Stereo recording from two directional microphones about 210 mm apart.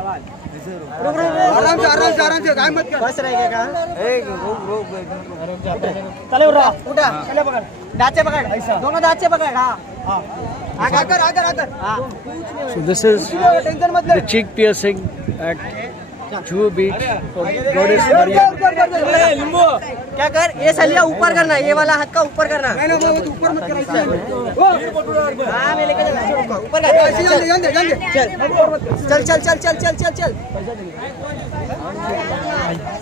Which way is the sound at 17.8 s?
10° left (ahead or behind).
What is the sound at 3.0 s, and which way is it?
Speech, 15° left (ahead or behind).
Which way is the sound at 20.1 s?
5° right (ahead or behind).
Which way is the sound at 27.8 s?
35° left (ahead or behind).